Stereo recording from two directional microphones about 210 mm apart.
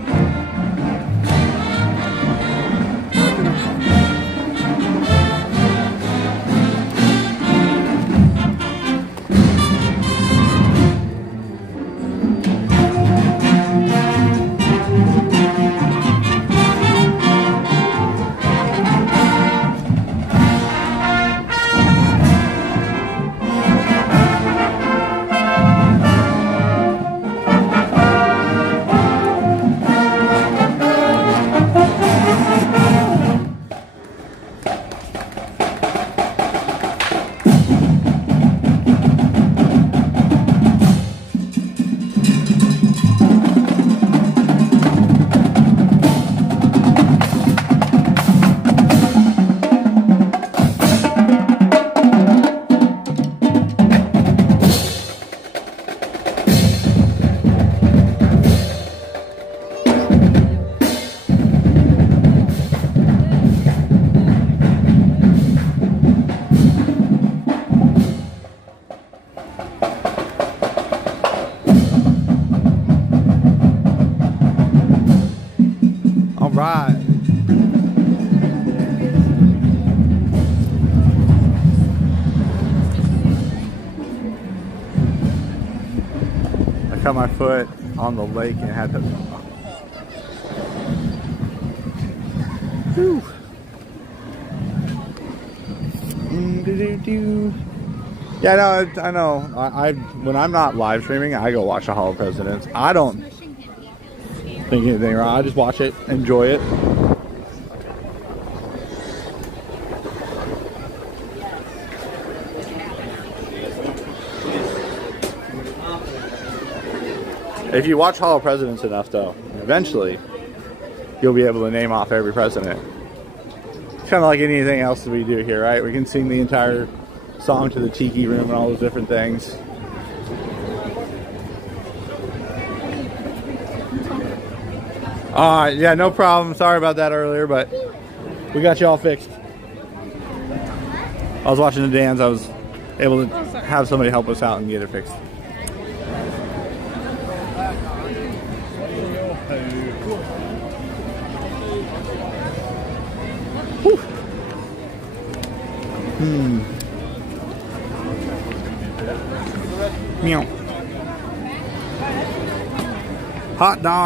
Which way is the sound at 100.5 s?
5° right (ahead or behind).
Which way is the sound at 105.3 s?
30° right (ahead or behind).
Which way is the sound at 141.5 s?
20° right (ahead or behind).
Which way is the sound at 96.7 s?
35° right (ahead or behind).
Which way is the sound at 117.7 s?
10° right (ahead or behind).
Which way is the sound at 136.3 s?
10° left (ahead or behind).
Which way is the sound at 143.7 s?
20° right (ahead or behind).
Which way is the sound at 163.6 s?
15° right (ahead or behind).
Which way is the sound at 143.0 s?
40° right (ahead or behind).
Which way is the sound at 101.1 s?
15° right (ahead or behind).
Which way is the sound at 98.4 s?
15° right (ahead or behind).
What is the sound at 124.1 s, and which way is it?
A man's voice, 10° right (ahead or behind).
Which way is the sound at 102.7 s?
10° right (ahead or behind).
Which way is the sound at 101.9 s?
20° right (ahead or behind).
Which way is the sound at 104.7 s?
20° right (ahead or behind).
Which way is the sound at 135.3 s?
Centre (ahead or behind).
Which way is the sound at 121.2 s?
15° right (ahead or behind).